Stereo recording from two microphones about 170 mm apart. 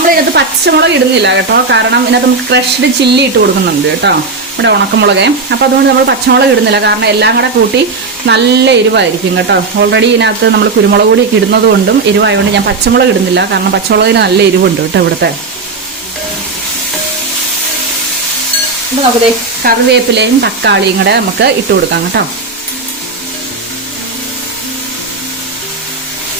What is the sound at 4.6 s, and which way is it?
Speech, 90° right.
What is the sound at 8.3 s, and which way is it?
Speech, 90° right.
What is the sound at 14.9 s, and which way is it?
Speech, 90° right.